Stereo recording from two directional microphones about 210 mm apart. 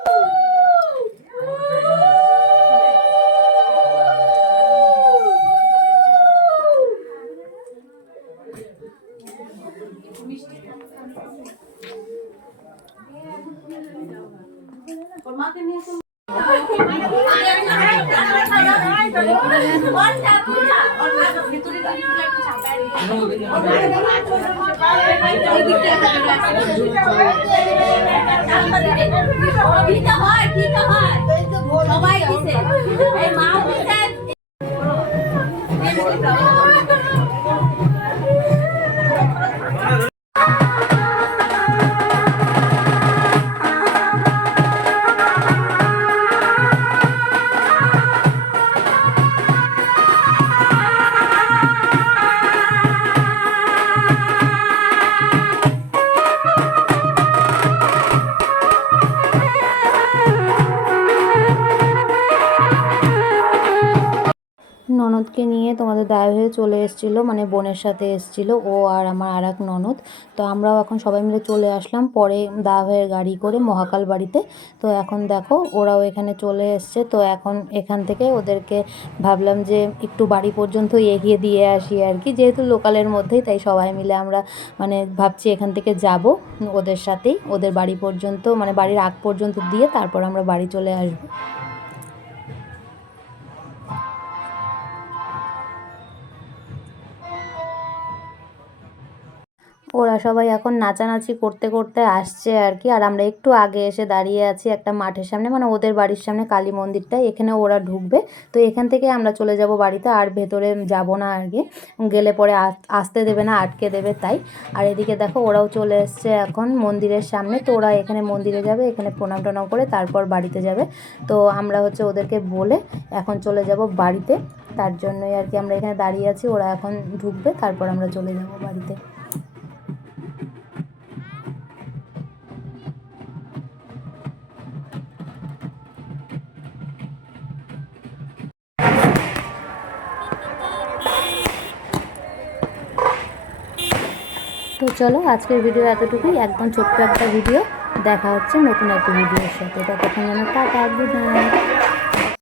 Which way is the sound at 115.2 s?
Centre (ahead or behind).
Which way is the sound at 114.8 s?
20° right (ahead or behind).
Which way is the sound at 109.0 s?
15° left (ahead or behind).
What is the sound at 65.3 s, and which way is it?
Speech, 20° left (ahead or behind).